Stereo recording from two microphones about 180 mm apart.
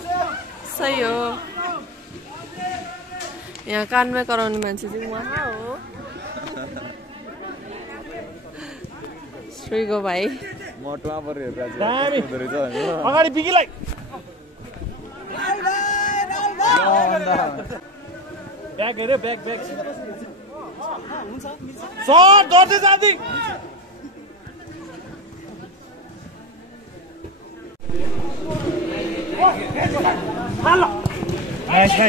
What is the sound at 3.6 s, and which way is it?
Speech, 5° right (ahead or behind).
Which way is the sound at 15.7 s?
45° left (ahead or behind).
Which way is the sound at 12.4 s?
5° right (ahead or behind).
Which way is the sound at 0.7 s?
5° right (ahead or behind).